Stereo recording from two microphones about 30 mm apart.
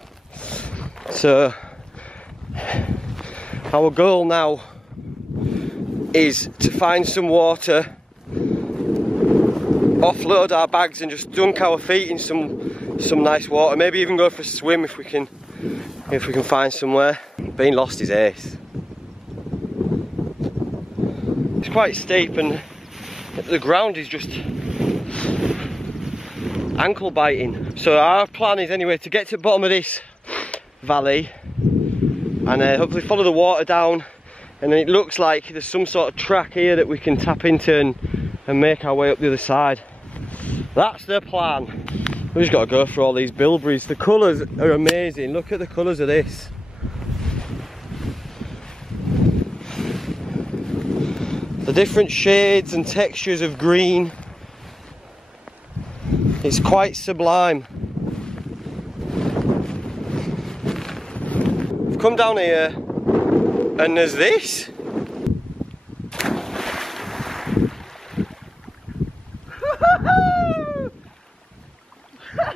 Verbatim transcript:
So our goal now is to find some water, offload our bags and just dunk our feet in some some nice water, maybe even go for a swim if we can if we can find somewhere. Being lost is ace. It's quite steep and the ground is just ankle biting. So our plan is anyway to get to the bottom of this valley and uh, hopefully follow the water down, and then it looks like there's some sort of track here that we can tap into and, and make our way up the other side. That's the plan. We've just got to go through all these bilberries. The colours are amazing. Look at the colours of this. The different shades and textures of green. It's quite sublime. We've come down here and there's this.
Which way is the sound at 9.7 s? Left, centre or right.
Centre.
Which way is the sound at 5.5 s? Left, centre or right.
Centre.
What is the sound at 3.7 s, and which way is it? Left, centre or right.
Speech, left.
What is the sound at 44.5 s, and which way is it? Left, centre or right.
Speech, centre.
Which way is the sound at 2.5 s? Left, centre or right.
Left.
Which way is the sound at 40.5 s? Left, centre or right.
Left.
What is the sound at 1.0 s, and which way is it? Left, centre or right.
Speech, left.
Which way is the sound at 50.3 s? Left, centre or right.
Left.